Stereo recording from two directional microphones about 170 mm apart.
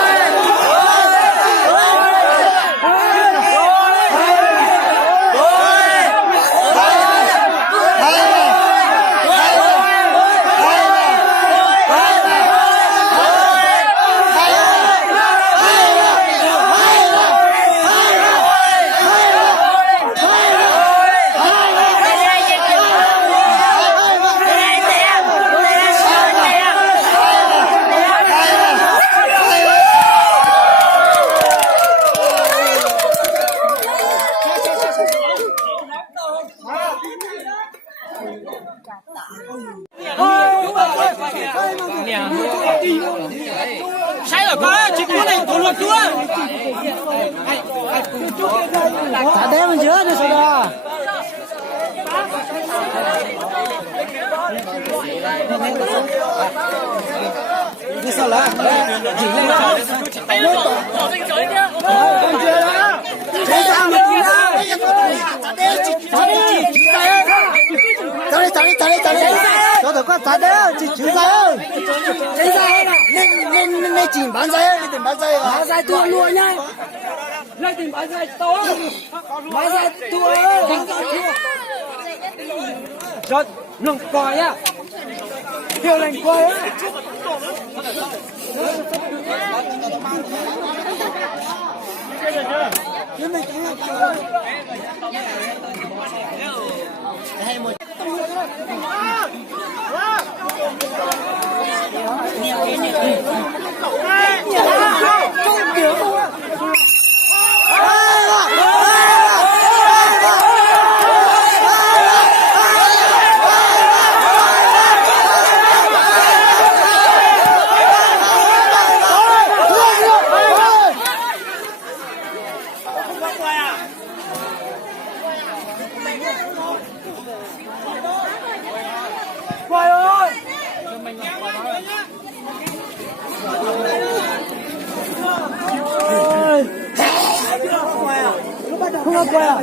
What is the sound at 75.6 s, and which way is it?
Speech, 65° left (ahead or behind).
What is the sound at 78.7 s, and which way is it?
Speech, 40° left (ahead or behind).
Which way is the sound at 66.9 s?
10° left (ahead or behind).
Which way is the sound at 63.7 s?
20° left (ahead or behind).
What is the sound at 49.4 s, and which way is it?
Speech, 30° right (ahead or behind).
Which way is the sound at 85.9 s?
20° left (ahead or behind).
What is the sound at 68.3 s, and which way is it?
Music, 20° left (ahead or behind).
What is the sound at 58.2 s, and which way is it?
Speech, 15° right (ahead or behind).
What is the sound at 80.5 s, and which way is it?
Speech, 35° left (ahead or behind).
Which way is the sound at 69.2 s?
40° left (ahead or behind).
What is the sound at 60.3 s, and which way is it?
Speech, 10° left (ahead or behind).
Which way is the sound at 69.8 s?
20° right (ahead or behind).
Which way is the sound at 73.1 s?
20° left (ahead or behind).